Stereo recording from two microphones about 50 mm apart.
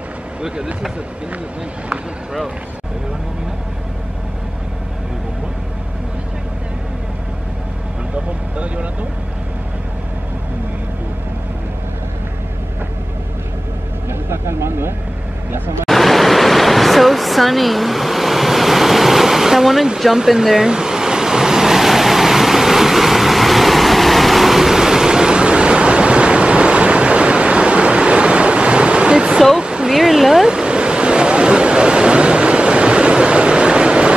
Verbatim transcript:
Look at this is the this is the thing. These are trails. ¿Estás llorando? Ya se está calmando, eh. Ya se va. So sunny. I want to jump in there. It's so clear, look.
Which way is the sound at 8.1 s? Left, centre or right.
Right.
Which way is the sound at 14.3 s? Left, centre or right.
Right.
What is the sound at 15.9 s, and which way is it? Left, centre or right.
Waves, centre.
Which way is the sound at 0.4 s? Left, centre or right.
Centre.